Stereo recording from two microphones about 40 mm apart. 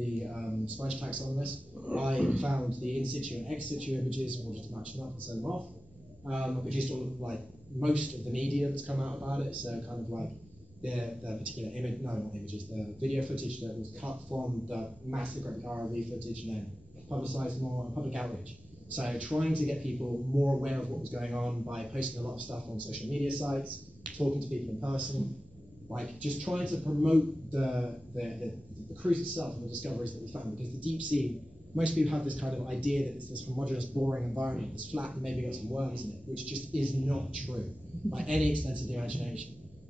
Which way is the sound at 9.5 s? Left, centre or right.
Right.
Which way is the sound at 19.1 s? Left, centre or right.
Right.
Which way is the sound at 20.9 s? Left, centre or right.
Right.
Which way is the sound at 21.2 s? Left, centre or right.
Centre.